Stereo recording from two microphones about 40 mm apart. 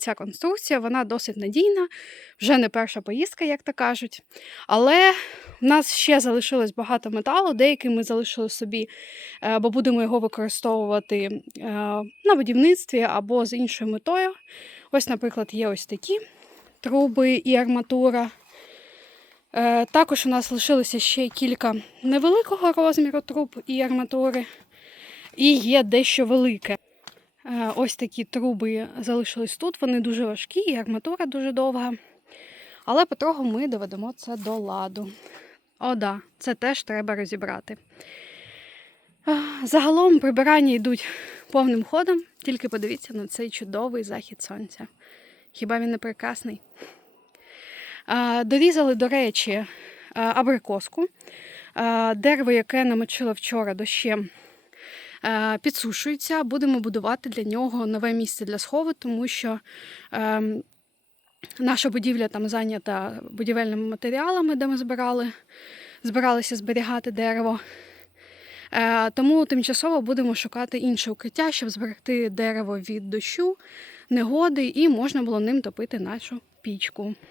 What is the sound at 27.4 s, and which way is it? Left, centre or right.
Speech, centre.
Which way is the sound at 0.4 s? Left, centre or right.
Right.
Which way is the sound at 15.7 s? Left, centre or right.
Right.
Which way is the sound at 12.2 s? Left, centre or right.
Right.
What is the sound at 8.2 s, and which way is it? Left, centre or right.
Speech, right.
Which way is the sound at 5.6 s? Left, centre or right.
Right.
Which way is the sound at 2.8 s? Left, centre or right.
Right.